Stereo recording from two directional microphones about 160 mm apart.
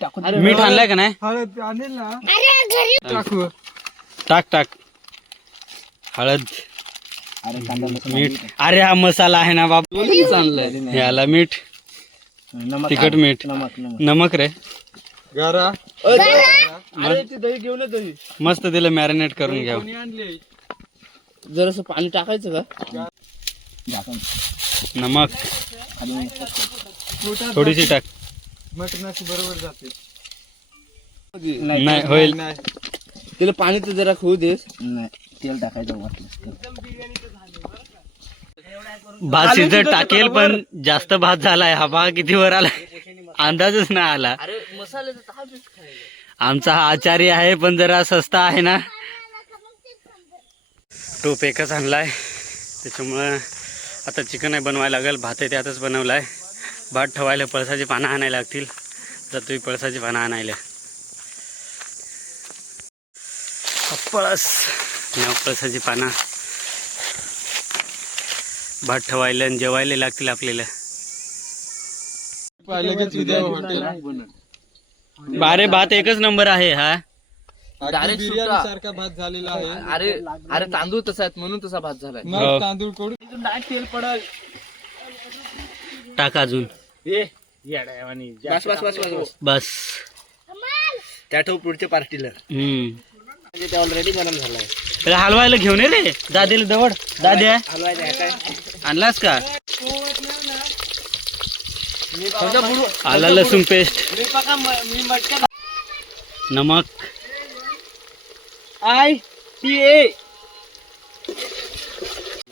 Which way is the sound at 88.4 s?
90° left.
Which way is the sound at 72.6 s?
25° right (ahead or behind).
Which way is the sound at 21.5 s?
35° right (ahead or behind).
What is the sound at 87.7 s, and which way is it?
A man's voice, 30° right (ahead or behind).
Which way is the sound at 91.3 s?
90° left.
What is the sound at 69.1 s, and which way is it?
Speech, 10° left (ahead or behind).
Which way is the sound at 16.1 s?
55° left (ahead or behind).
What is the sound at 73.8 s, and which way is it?
A man's voice, 25° left (ahead or behind).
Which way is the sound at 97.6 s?
80° left.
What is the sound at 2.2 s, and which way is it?
A child's voice, 50° left (ahead or behind).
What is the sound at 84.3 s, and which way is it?
Water, 55° right (ahead or behind).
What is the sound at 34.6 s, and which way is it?
Speech, 25° left (ahead or behind).